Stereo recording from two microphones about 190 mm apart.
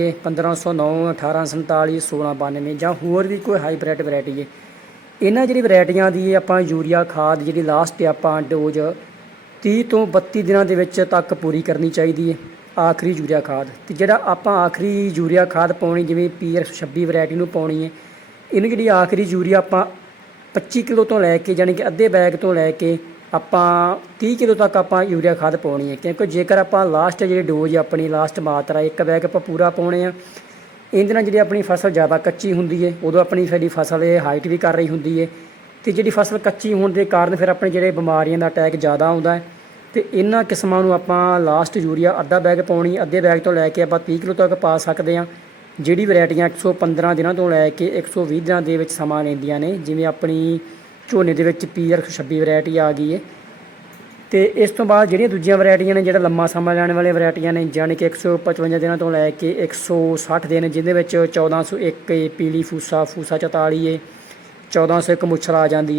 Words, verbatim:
ਪੰਦਰਾਂ ਸੌ ਨੌ ਅਠਾਰਾਂ ਸੰਤਾਲੀ ਸੋਲਾਂ ਬਾਨਵੇਂ ਜਾਂ ਹੋਰ ਵੀ ਕੋਈ ਹਾਈਬ੍ਰਿਡ ਵੈਰਾਈਟੀ ਹੈ। ਇਹਨਾਂ ਜਿਹੜੀ ਵੈਰਾਈਟੀਆਂ ਦੀ ਆਪਾਂ ਯੂਰੀਆ ਖਾਦ ਜਿਹੜੀ ਲਾਸਟ ਆਪਾਂ ਡੋਜ਼ ਤੀਹ ਤੋਂ ਬੱਤੀ ਦਿਨਾਂ ਦੇ ਵਿੱਚ ਤੱਕ ਪੂਰੀ ਕਰਨੀ ਚਾਹੀਦੀ ਹੈ ਆਖਰੀ ਯੂਰੀਆ ਖਾਦ। ਅਤੇ ਜਿਹੜਾ ਆਪਾਂ ਆਖਰੀ ਯੂਰੀਆ ਖਾਦ ਪਾਉਣੀ ਜਿਵੇਂ ਪੀ ਆਰ ਛੱਬੀ ਵੈਰਾਈਟੀ ਨੂੰ ਪਾਉਣੀ ਹੈ, ਇਹਨੂੰ ਜਿਹੜੀ ਆਖਰੀ ਯੂਰੀਆ ਆਪਾਂ ਪੱਚੀ ਕਿਲੋ ਤੋਂ ਲੈ ਕੇ ਯਾਨੀ ਕਿ ਅੱਧੇ ਬੈਗ ਤੋਂ ਲੈ ਕੇ ਆਪਾਂ ਤੀਹ ਕਿਲੋ ਤੱਕ ਆਪਾਂ ਯੂਰੀਆ ਖਾਦ ਪਾਉਣੀ ਹੈ। ਕਿਉਂਕਿ ਜੇਕਰ ਆਪਾਂ ਲਾਸਟ ਜਿਹੜੀ ਡੋਜ਼ ਆਪਣੀ ਲਾਸਟ ਮਾਤਰਾ ਇੱਕ ਬੈਗ ਆਪਾਂ ਪੂਰਾ ਪਾਉਣੇ ਆ, ਇਹਦੇ ਨਾਲ ਜਿਹੜੀ ਆਪਣੀ ਫਸਲ ਜ਼ਿਆਦਾ ਕੱਚੀ ਹੁੰਦੀ ਹੈ, ਉਦੋਂ ਆਪਣੀ ਸਾਡੀ ਫਸਲ ਇਹ ਹਾਈਟ ਵੀ ਕਰ ਰਹੀ ਹੁੰਦੀ ਹੈ ਅਤੇ ਜਿਹੜੀ ਫਸਲ ਕੱਚੀ ਹੋਣ ਦੇ ਕਾਰਨ ਫਿਰ ਆਪਣੇ ਜਿਹੜੇ ਬਿਮਾਰੀਆਂ ਦਾ ਅਟੈਕ ਜ਼ਿਆਦਾ ਆਉਂਦਾ ਹੈ। ਅਤੇ ਇਹਨਾਂ ਕਿਸਮਾਂ ਨੂੰ ਆਪਾਂ ਲਾਸਟ ਯੂਰੀਆ ਅੱਧਾ ਬੈਗ ਪਾਉਣੀ, ਅੱਧੇ ਬੈਗ ਤੋਂ ਲੈ ਕੇ ਆਪਾਂ ਤੀਹ ਕਿਲੋ ਤੱਕ ਪਾ ਸਕਦੇ ਹਾਂ। ਜਿਹੜੀ ਵੈਰਾਈਟੀਆਂ ਇੱਕ ਸੌ ਪੰਦਰਾਂ ਦਿਨਾਂ ਤੋਂ ਲੈ ਕੇ ਇੱਕ ਸੌ ਵੀਹ ਦਿਨਾਂ ਦੇ ਵਿੱਚ ਸਮਾਂ ਲੈਂਦੀਆਂ ਨੇ, ਜਿਵੇਂ ਆਪਣੀ ਝੋਨੇ ਦੇ ਵਿੱਚ ਪੀ ਆਰ ਛੱਬੀ ਵੈਰਾਇਟੀ ਆ ਗਈ ਹੈ। ਅਤੇ ਇਸ ਤੋਂ ਬਾਅਦ ਜਿਹੜੀਆਂ ਦੂਜੀਆਂ ਵੈਰਾਇਟੀਆਂ ਨੇ, ਜਿਹੜਾ ਲੰਮਾ ਸਮਾਂ ਲੈਣ ਵਾਲੀਆਂ ਵੈਰਾਇਟੀਆਂ ਨੇ, ਜਾਣੀ ਕਿ ਇੱਕ ਸੌ ਪਚਵੰਜਾ ਦਿਨਾਂ ਤੋਂ ਲੈ ਕੇ ਇੱਕ ਸੌ ਸੱਠ ਦਿਨ, ਜਿਹਦੇ ਵਿੱਚ ਚੌਦਾਂ ਸੌ ਇੱਕ ਏ, ਪੀਲੀ ਫੂਸਾ, ਫੂਸਾ ਚੁਤਾਲੀ ਏ, ਚੌਦਾਂ ਸੌ ਇੱਕ ਮੁੱਛਰ ਆ ਜਾਂਦੀ ਹੈ।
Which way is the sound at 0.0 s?
20° right (ahead or behind).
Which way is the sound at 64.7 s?
20° right (ahead or behind).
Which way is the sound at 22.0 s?
15° right (ahead or behind).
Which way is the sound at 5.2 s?
10° right (ahead or behind).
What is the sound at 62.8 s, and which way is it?
Speech, 15° right (ahead or behind).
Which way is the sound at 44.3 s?
25° right (ahead or behind).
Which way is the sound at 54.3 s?
10° right (ahead or behind).